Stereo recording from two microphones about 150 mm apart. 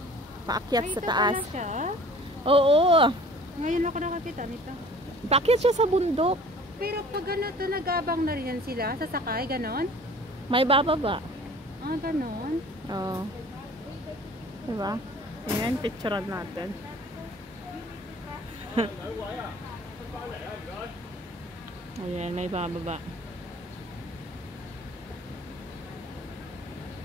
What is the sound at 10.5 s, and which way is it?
Speech, 35° right (ahead or behind).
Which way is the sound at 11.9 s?
90° right.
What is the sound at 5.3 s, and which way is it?
Speech, 45° right (ahead or behind).